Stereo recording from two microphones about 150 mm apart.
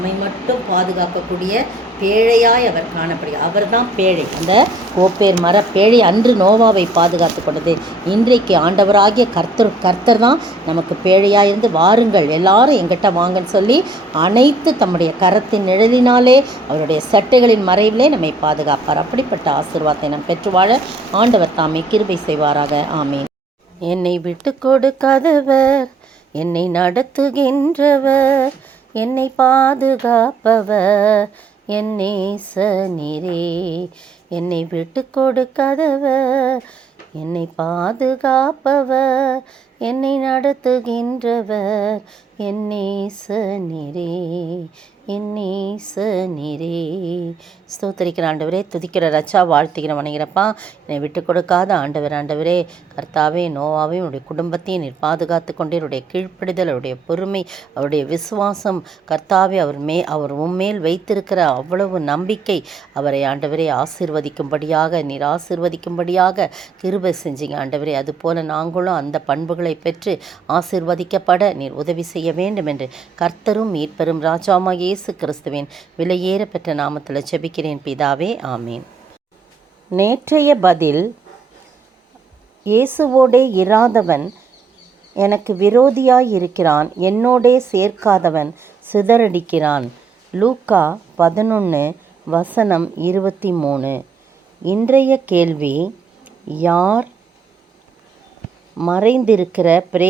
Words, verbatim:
நம்மை மட்டும் பாதுகாக்கக்கூடிய பேழையாய் அவர் காணப்படுகிறார். அவர் தான் பேழை. அந்த கோப்பேர் மர பேழை அன்று நோவாவை பாதுகாத்து கொண்டது. இன்றைக்கு ஆண்டவராகிய கர்த்தர் கர்த்தர் தான் நமக்கு பேழையாக இருந்து வாருங்கள் எல்லாரும் எங்கிட்ட வாங்கன்னு சொல்லி அனைத்து தம்முடைய கரத்தின் நிழலினாலே அவருடைய சட்டைகளின் மறைவிலே நம்மை பாதுகாப்பார். அப்படிப்பட்ட ஆசீர்வாதத்தை நாம் பெற்று வாழ ஆண்டவர் தாமே கிருபை செய்வாராக. ஆமீன். என்னை விட்டு கொடுக்காதவர், என்னை நடத்துகின்றவர், என்னை பாதுகாப்பவர் என் நேசனீரே. என்னை விட்டு கொடுக்காதவர், என்னை பாதுகாப்பவர், என்னை நடத்துகின்றவர் என் நேசனீரே, என் நேசனீரே. ஸ்தோத்திரிக்கிற ஆண்டவரே, துதிக்கிற ரச்சா, வாழ்த்துக்கிற வணங்கிறப்பா. என்னை விட்டு கொடுக்காத ஆண்டவர் ஆண்டவரே கர்த்தாவே, நோவாவையும் அவருடைய குடும்பத்தையும் நீர் பாதுகாத்து கொண்டே அவருடைய கீழ்ப்பிடிதல், அவருடைய பொறுமை, அவருடைய விசுவாசம் கர்த்தாவே, அவர் மே அவர் உம்மேல் வைத்திருக்கிற அவ்வளவு நம்பிக்கை அவரை ஆண்டவரே ஆசீர்வதிக்கும்படியாக நீர் ஆசீர்வதிக்கும்படியாக கிருபை செஞ்சீங்க ஆண்டவரே. அதுபோல் நாங்களும் அந்த பண்புகளை பெற்று ஆசீர்வதிக்கப்பட நீர் உதவி செய்ய வேண்டும் என்று கர்த்தரும் மீட்பெரும் ராஜாவாகிய இயேசு கிறிஸ்துவின் விலையேற பெற்ற நாமத்தில் ஜெபிக்கிறேன் பிதாவே, ஆமீன். நேற்றைய பதில்: இயேசுவோடே இராதவன் எனக்கு விரோதியாய் இருக்கிறான், என்னோடே சேர்க்காதவன் சிதறடிக்கிறான். லூக்கா பதினொன்று வசனம் இருபத்தி மூணு. இன்றைய கேள்வி: யார் மறைந்திருக்கிற பிரே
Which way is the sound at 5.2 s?
30° right (ahead or behind).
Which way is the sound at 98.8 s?
5° right (ahead or behind).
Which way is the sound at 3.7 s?
55° right (ahead or behind).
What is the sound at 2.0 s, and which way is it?
Speech, 65° right (ahead or behind).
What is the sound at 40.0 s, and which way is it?
A woman's voice, 5° left (ahead or behind).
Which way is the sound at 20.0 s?
35° right (ahead or behind).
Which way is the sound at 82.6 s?
15° right (ahead or behind).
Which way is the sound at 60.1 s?
Centre (ahead or behind).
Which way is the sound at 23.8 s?
Centre (ahead or behind).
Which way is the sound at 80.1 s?
15° right (ahead or behind).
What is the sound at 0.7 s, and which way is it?
Speech, 60° right (ahead or behind).